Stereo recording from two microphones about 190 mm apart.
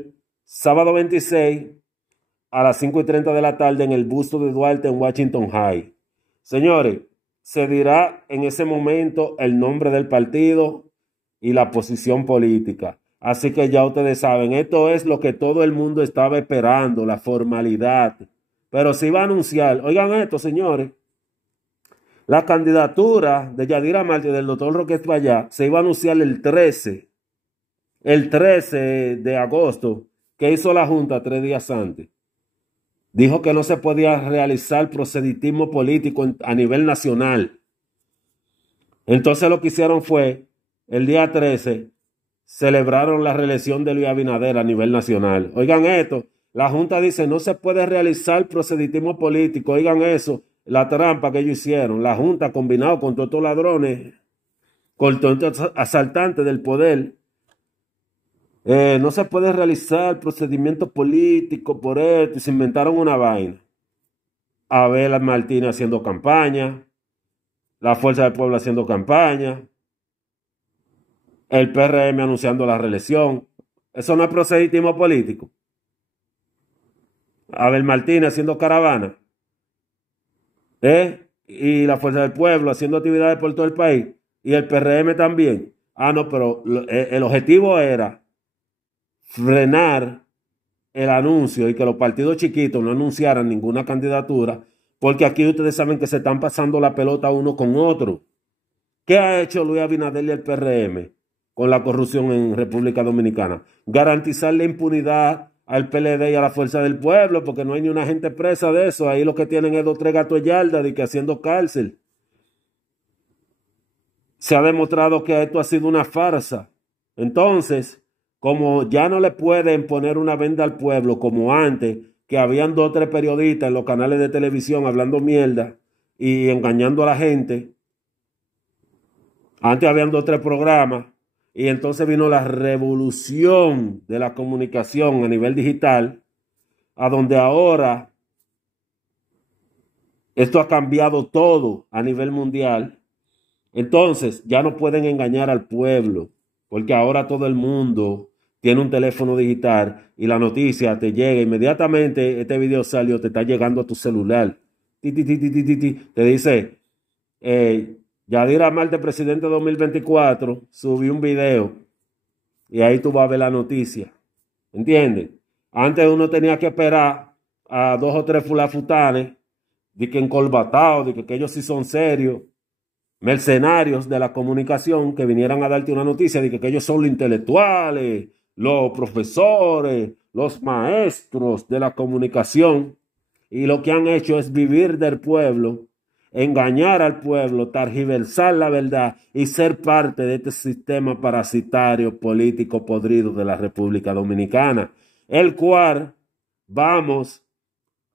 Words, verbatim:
sábado veintiséis a las cinco y treinta de la tarde en el busto de Duarte en Washington High. Señores, se dirá en ese momento el nombre del partido y la posición política. Así que ya ustedes saben, esto es lo que todo el mundo estaba esperando, la formalidad. Pero se iba a anunciar, oigan esto, señores, la candidatura de Yadira Marte y del doctor Roque Espaillá se iba a anunciar el trece, el trece de agosto, que hizo la Junta tres días antes. Dijo que no se podía realizar proselitismo político a nivel nacional. Entonces lo que hicieron fue, el día trece, celebraron la reelección de Luis Abinader a nivel nacional. Oigan esto, la Junta dice no se puede realizar proselitismo político. Oigan eso, la trampa que ellos hicieron. La Junta combinado con todos estos ladrones, con todos estos asaltantes del poder. Eh, no se puede realizar procedimiento político por esto. Y se inventaron una vaina. Abel Martínez haciendo campaña. La Fuerza del Pueblo haciendo campaña. El P R M anunciando la reelección. Eso no es proselitismo político. Abel Martínez haciendo caravana. ¿Eh? Y la Fuerza del Pueblo haciendo actividades por todo el país. Y el P R M también. Ah, no, pero el objetivo era frenar el anuncio y que los partidos chiquitos no anunciaran ninguna candidatura, porque aquí ustedes saben que se están pasando la pelota uno con otro. ¿Qué ha hecho Luis Abinader y el P R M con la corrupción en República Dominicana? Garantizar la impunidad al P L D y a la Fuerza del Pueblo, porque no hay ni una gente presa de eso. Ahí lo que tienen es dos tres gatos yardas de que haciendo cárcel. Se ha demostrado que esto ha sido una farsa. Entonces, como ya no le pueden poner una venda al pueblo como antes, que habían dos o tres periodistas en los canales de televisión hablando mierda y engañando a la gente. Antes habían dos o tres programas y entonces vino la revolución de la comunicación a nivel digital, a donde ahora esto ha cambiado todo a nivel mundial. Entonces ya no pueden engañar al pueblo, porque ahora todo el mundo tiene un teléfono digital y la noticia te llega inmediatamente. Este video salió, te está llegando a tu celular. Ti, ti, ti, ti, ti, ti. Te dice, eh, Yadira Marte, presidente dos mil veinticuatro, subió un video y ahí tú vas a ver la noticia. ¿Entiendes? Antes uno tenía que esperar a dos o tres fulafutanes, de que encorbatados, de que, que ellos sí son serios, mercenarios de la comunicación, que vinieran a darte una noticia de que, que ellos son los intelectuales, los profesores, los maestros de la comunicación, y lo que han hecho es vivir del pueblo, engañar al pueblo, tergiversar la verdad y ser parte de este sistema parasitario político podrido de la República Dominicana, el cual vamos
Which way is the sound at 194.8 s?
35° left (ahead or behind).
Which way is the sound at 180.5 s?
30° left (ahead or behind).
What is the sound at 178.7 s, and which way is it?
A man's voice, 40° left (ahead or behind).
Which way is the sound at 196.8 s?
35° left (ahead or behind).